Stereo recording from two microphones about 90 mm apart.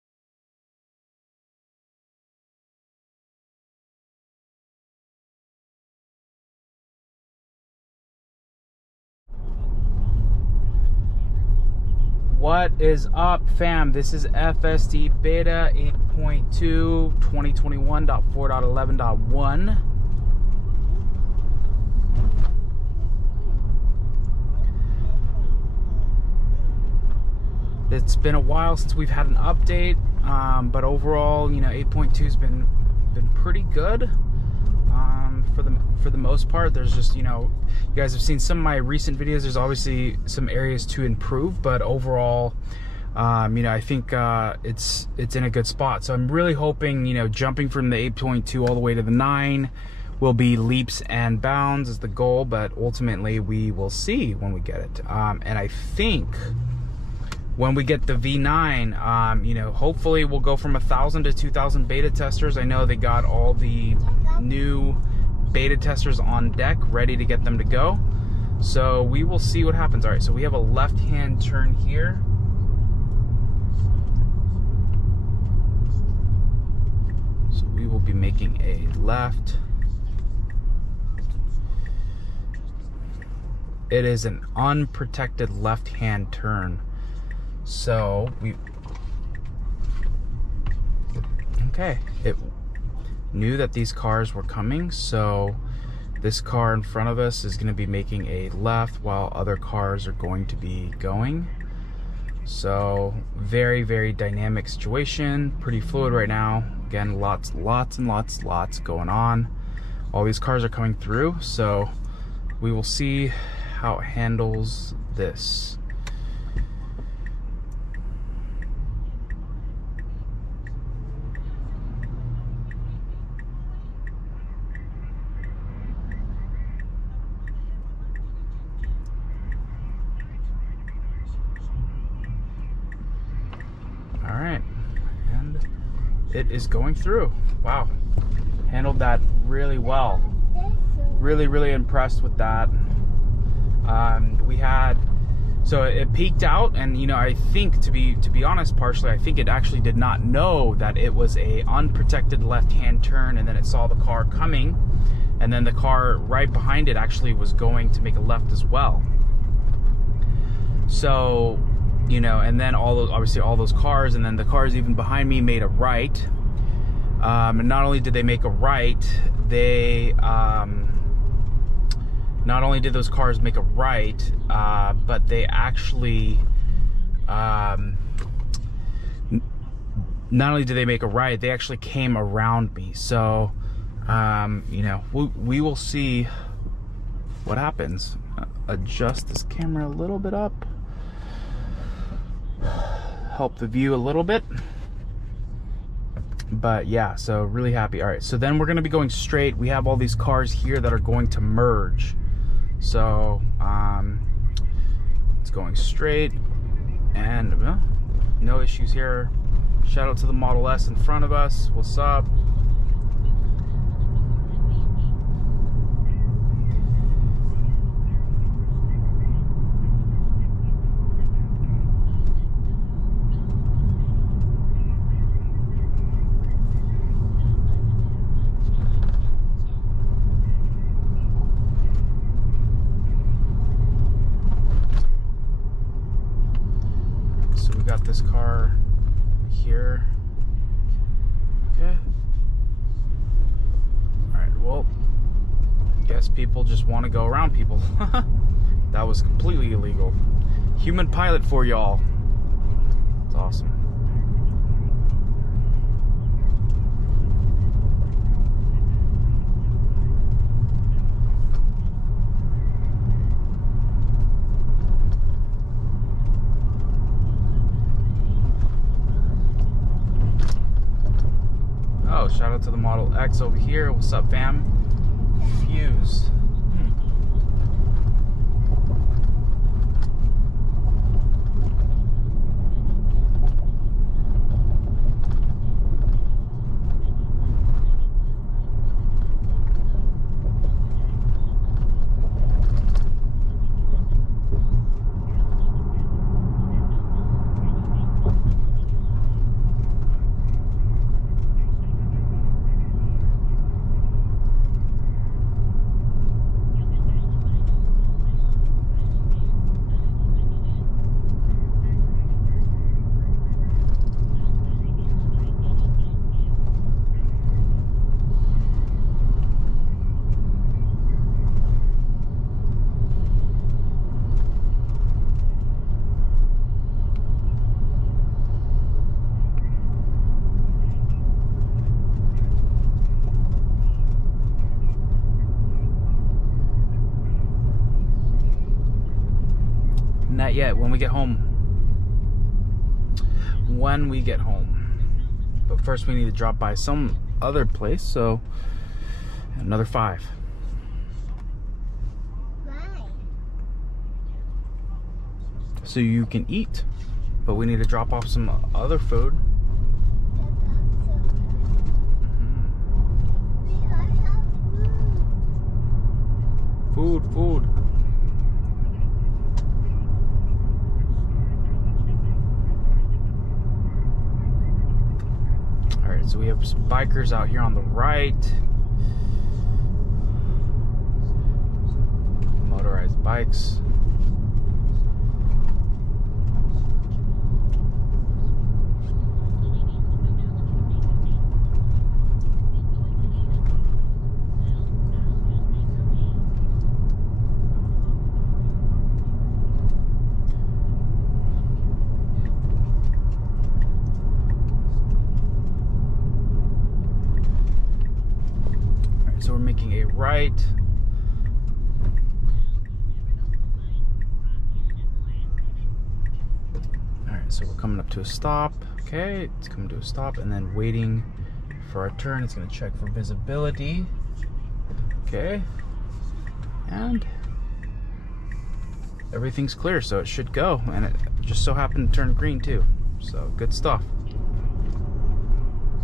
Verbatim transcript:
What is up, fam? This is F S D Beta eight point two twenty twenty-one point four point eleven point one. It's been a while since we've had an update, um, but overall, you know, eight point two has been been pretty good um, for the for the most part. There's just, you know, you guys have seen some of my recent videos. There's obviously some areas to improve, but overall, um, you know, I think uh, it's it's in a good spot. So I'm really hoping, you know, jumping from the eight point two all the way to the nine will be leaps and bounds is the goal, but ultimately we will see when we get it. Um, and I think when we get the V nine, um, you know, hopefully we'll go from a thousand to two thousand beta testers. I know they got all the new beta testers on deck, ready to get them to go. So we will see what happens. All right, so we have a left-hand turn here. So we will be making a left. It is an unprotected left-hand turn. So we, okay, it knew that these cars were coming, so this car in front of us is going to be making a left while other cars are going to be going. So very, very dynamic situation, pretty fluid right now. Again, lots, lots and lots, lots going on. All these cars are coming through, so we will see how it handles this. It is going through. Wow, handled that really well. Really, really impressed with that. Um, we had, so it peaked out, and you know, I think to be to be honest, partially, I think it actually did not know that it was a unprotected left-hand turn, and then it saw the car coming, and then the car right behind it actually was going to make a left as well. So, you know, and then all those, obviously all those cars, and then the cars even behind me made a right. Um, and not only did they make a right, they, um, not only did those cars make a right, uh, but they actually, um, not only did they make a right, they actually came around me. So, um, you know, we, we will see what happens. Uh, adjust this camera a little bit up. Help the view a little bit, but yeah, so really happy. All right, so then we're going to be going straight. We have all these cars here that are going to merge, so um, it's going straight, and uh, no issues here. Shout out to the Model S in front of us. What's up? So we got this car here. Okay. Alright, well, I guess people just want to go around people. That was completely illegal. Human pilot for y'all. It's awesome. Oh, shout out to the Model X over here. What's up, fam? Fused. Hmm. Not yet. When we get home. When we get home. But first we need to drop by some other place, so another five. Why? So you can eat, but we need to drop off some other food. Mm-hmm. Food, food. So we have some bikers out here on the right. Motorized bikes. So we're making a right. Alright, so we're coming up to a stop. Okay, it's coming to a stop and then waiting for our turn. It's going to check for visibility. Okay. And everything's clear, so it should go. And it just so happened to turn green too. So good stuff.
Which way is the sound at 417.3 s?
Centre (ahead or behind).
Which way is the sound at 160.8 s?
35° right (ahead or behind).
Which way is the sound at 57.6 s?
35° right (ahead or behind).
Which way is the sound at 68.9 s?
35° right (ahead or behind).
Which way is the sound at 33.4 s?
40° right (ahead or behind).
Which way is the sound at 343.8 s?
35° right (ahead or behind).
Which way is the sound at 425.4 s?
Centre (ahead or behind).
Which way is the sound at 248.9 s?
40° right (ahead or behind).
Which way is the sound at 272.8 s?
35° right (ahead or behind).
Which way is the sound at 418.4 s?
40° right (ahead or behind).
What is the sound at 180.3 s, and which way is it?
Speech, 35° right (ahead or behind).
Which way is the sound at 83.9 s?
35° right (ahead or behind).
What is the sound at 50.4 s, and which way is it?
Speech, 25° right (ahead or behind).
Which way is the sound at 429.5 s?
35° right (ahead or behind).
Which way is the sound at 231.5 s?
Centre (ahead or behind).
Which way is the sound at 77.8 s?
35° right (ahead or behind).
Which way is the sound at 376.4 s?
40° right (ahead or behind).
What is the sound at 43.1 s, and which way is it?
Speech, 35° right (ahead or behind).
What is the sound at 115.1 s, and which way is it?
Speech, 35° right (ahead or behind).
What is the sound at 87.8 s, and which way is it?
Speech, centre (ahead or behind).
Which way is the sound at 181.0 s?
35° right (ahead or behind).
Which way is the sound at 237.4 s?
Centre (ahead or behind).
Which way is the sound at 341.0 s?
40° right (ahead or behind).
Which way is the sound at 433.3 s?
Centre (ahead or behind).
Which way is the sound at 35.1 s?
35° right (ahead or behind).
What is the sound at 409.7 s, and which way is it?
Vehicle, 30° right (ahead or behind).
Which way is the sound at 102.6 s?
40° right (ahead or behind).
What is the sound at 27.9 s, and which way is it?
Speech, 35° right (ahead or behind).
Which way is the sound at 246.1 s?
30° right (ahead or behind).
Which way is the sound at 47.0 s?
30° right (ahead or behind).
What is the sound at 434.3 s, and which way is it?
Vehicle, centre (ahead or behind).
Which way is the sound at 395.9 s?
5° right (ahead or behind).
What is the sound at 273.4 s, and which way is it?
Speech, 40° right (ahead or behind).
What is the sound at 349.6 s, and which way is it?
Speech, 30° right (ahead or behind).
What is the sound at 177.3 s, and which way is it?
Speech, 40° right (ahead or behind).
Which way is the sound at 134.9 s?
Centre (ahead or behind).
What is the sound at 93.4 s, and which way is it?
Speech, 35° right (ahead or behind).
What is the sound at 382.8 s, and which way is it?
Vehicle, 35° right (ahead or behind).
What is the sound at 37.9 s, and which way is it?
Speech, 35° right (ahead or behind).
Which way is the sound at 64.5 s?
35° right (ahead or behind).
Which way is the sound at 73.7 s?
Centre (ahead or behind).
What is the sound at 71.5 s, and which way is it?
Speech, centre (ahead or behind).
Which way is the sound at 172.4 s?
30° right (ahead or behind).